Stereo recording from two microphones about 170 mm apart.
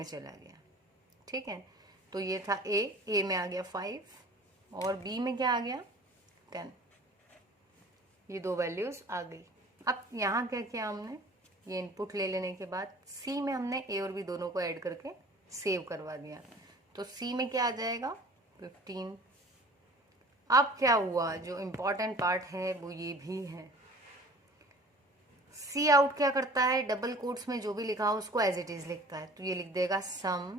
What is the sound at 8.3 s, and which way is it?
A woman's voice, 15° right (ahead or behind).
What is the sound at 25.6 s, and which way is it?
A woman's voice, 20° right (ahead or behind).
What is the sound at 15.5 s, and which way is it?
A woman's voice, 20° right (ahead or behind).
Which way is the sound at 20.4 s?
20° right (ahead or behind).